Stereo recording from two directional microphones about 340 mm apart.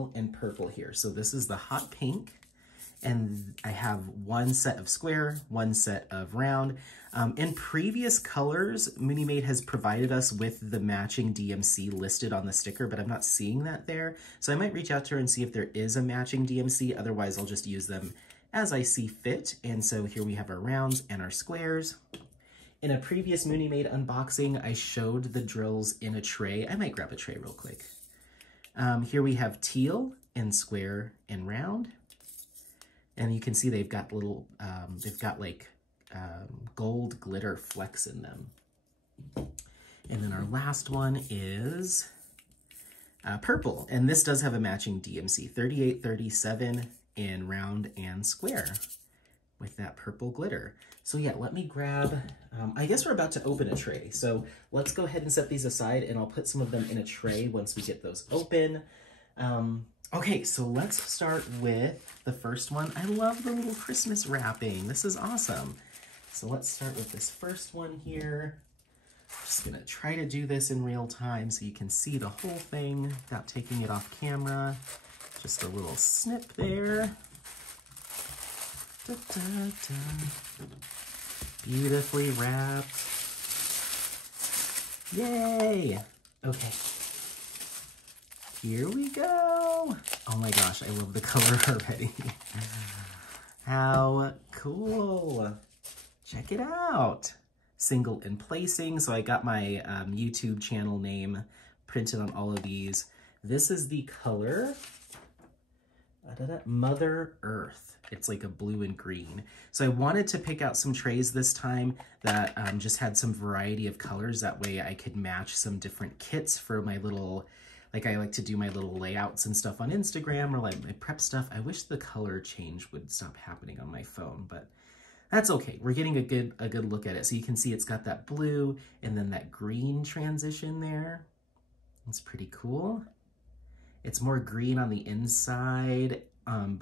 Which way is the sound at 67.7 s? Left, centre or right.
Left.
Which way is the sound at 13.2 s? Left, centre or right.
Left.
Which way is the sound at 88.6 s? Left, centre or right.
Centre.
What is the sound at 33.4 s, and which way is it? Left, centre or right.
Speech, centre.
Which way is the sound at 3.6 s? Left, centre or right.
Centre.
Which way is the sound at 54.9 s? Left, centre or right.
Left.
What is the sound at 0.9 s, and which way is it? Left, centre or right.
Speech, centre.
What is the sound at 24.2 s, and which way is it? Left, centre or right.
Speech, centre.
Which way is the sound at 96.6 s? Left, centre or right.
Centre.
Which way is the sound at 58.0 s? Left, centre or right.
Left.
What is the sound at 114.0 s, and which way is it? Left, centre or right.
Speech, centre.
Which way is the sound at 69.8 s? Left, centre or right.
Centre.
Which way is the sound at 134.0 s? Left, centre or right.
Centre.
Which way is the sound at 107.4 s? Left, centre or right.
Centre.